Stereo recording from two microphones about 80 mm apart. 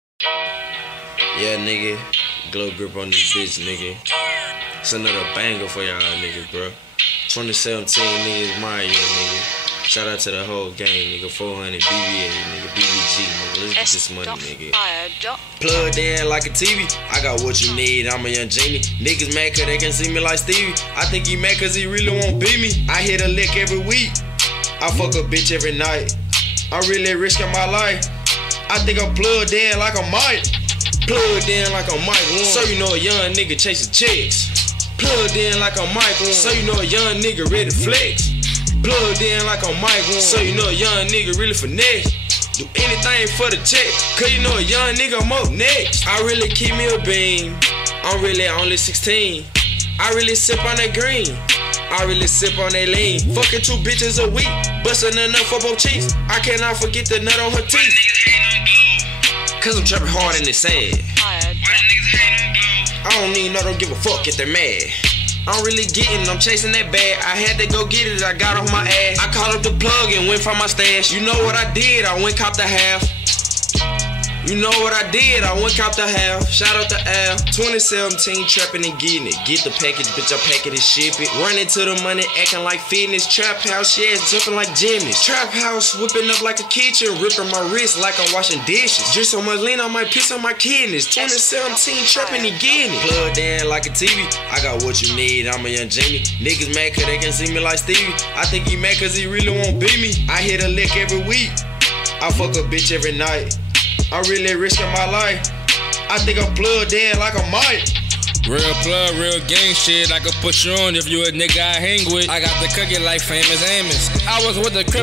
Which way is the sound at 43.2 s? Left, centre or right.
Centre.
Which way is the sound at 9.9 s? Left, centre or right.
Centre.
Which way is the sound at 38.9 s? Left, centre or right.
Centre.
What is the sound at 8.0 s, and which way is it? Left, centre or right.
Speech, centre.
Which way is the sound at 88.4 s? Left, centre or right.
Centre.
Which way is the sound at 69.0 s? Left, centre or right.
Centre.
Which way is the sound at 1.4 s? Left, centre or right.
Centre.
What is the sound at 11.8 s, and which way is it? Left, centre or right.
Music, centre.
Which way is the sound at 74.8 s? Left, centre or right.
Centre.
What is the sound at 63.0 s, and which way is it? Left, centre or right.
Music, centre.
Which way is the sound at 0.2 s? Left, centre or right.
Centre.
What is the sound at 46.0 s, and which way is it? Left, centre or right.
Music, centre.